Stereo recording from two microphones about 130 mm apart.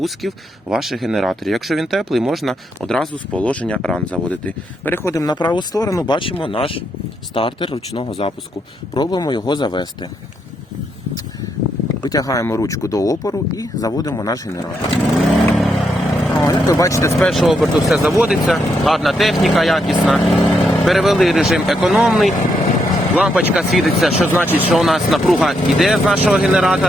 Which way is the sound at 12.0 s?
25° left (ahead or behind).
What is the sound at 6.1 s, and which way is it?
Speech, 40° left (ahead or behind).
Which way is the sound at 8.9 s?
35° left (ahead or behind).